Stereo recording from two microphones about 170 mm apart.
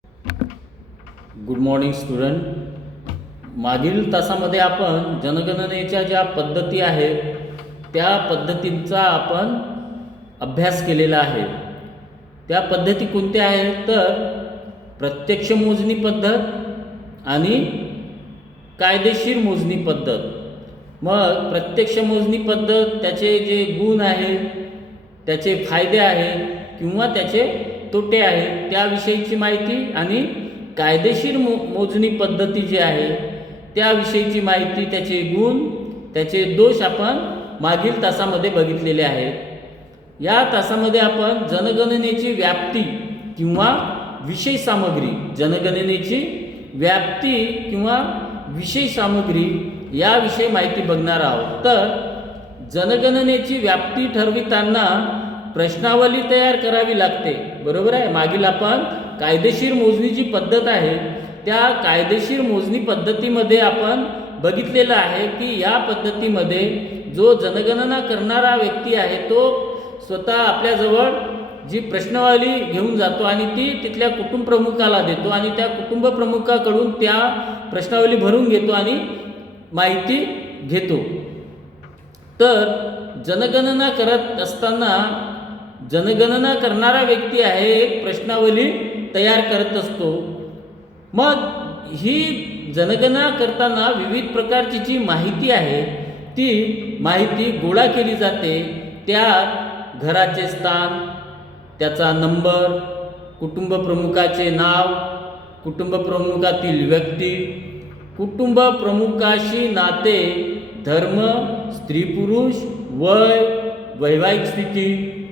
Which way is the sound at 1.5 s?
25° right (ahead or behind).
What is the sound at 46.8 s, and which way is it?
A man's voice, 20° right (ahead or behind).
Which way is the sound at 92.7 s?
20° right (ahead or behind).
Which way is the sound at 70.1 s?
20° right (ahead or behind).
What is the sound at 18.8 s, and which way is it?
A man's voice, 20° right (ahead or behind).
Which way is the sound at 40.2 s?
20° right (ahead or behind).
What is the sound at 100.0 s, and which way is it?
Speech, 20° right (ahead or behind).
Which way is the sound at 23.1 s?
20° right (ahead or behind).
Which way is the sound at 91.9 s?
20° right (ahead or behind).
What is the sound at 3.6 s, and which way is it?
A man's voice, 20° right (ahead or behind).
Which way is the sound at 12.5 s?
20° right (ahead or behind).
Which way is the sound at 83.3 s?
20° right (ahead or behind).